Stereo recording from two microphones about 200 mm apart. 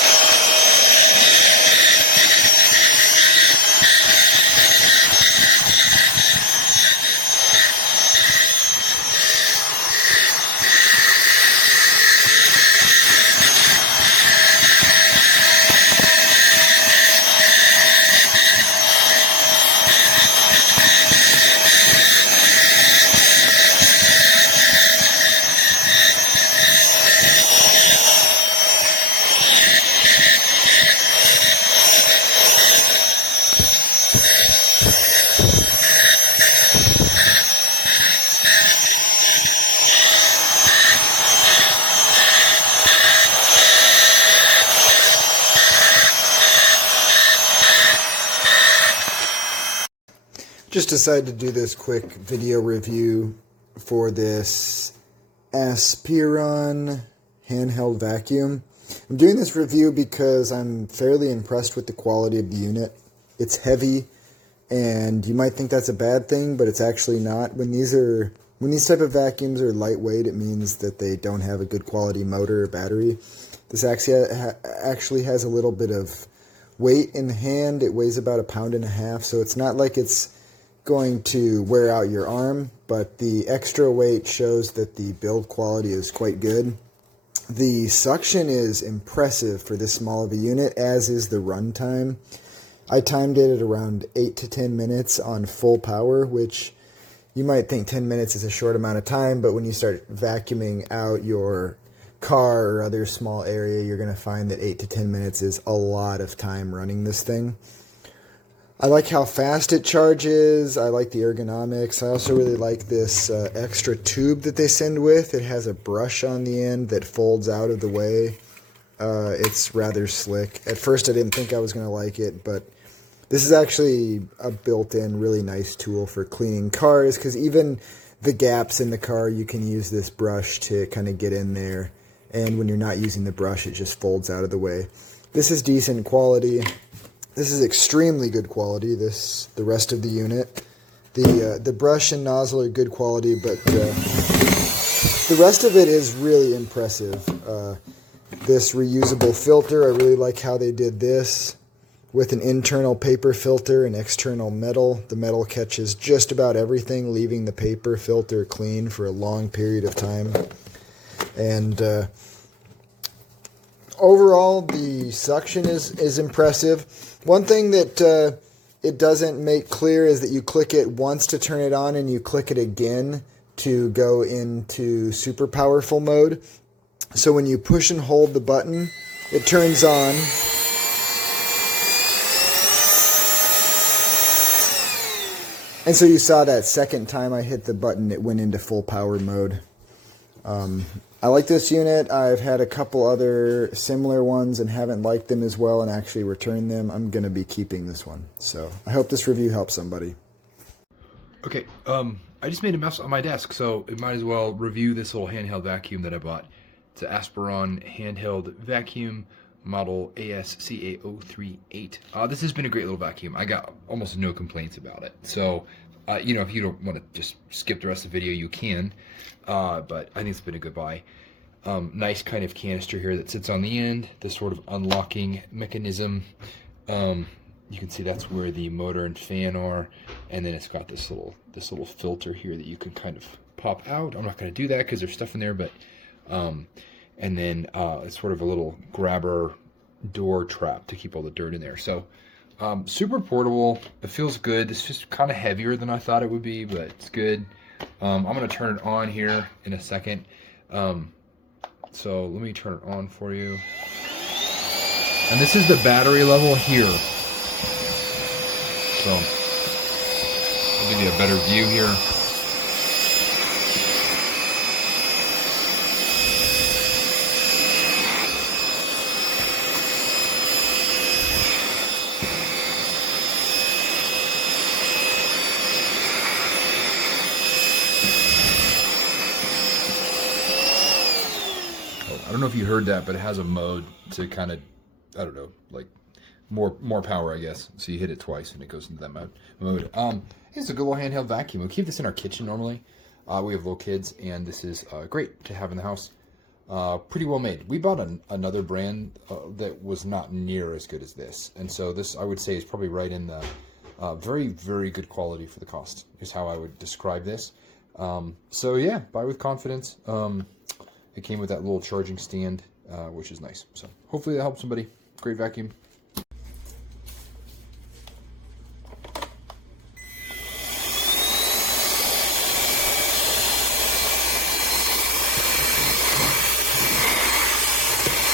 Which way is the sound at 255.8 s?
30° right (ahead or behind).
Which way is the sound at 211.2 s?
45° right (ahead or behind).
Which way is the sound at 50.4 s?
Centre (ahead or behind).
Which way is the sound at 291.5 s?
40° right (ahead or behind).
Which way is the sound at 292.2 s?
25° right (ahead or behind).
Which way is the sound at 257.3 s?
15° right (ahead or behind).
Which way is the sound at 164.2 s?
Centre (ahead or behind).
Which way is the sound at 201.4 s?
35° right (ahead or behind).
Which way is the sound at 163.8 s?
Centre (ahead or behind).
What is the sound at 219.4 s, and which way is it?
Speech, 35° right (ahead or behind).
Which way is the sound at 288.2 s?
25° right (ahead or behind).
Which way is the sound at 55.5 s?
15° right (ahead or behind).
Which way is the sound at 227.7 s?
40° right (ahead or behind).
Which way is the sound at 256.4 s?
5° right (ahead or behind).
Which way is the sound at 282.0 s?
20° right (ahead or behind).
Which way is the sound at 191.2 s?
10° right (ahead or behind).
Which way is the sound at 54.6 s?
10° right (ahead or behind).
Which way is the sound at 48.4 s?
Centre (ahead or behind).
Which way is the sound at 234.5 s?
45° right (ahead or behind).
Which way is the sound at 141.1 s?
5° right (ahead or behind).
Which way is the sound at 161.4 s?
Centre (ahead or behind).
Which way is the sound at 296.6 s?
20° right (ahead or behind).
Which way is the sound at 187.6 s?
10° right (ahead or behind).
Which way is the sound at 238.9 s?
30° right (ahead or behind).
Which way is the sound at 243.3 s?
55° right (ahead or behind).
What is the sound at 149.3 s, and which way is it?
Speech, centre (ahead or behind).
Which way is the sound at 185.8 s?
10° right (ahead or behind).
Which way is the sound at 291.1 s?
20° right (ahead or behind).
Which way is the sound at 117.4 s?
Centre (ahead or behind).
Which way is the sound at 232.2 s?
30° right (ahead or behind).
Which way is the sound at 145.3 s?
10° right (ahead or behind).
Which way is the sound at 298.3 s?
35° right (ahead or behind).